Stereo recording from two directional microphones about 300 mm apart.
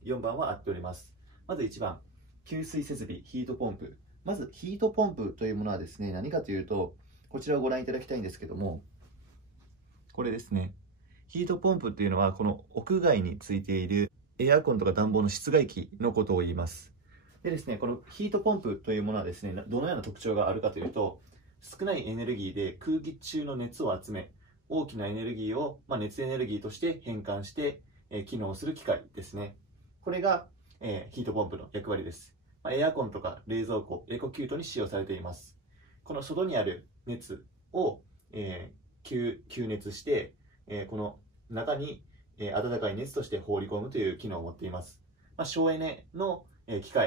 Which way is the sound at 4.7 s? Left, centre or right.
Right.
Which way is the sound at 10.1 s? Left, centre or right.
Right.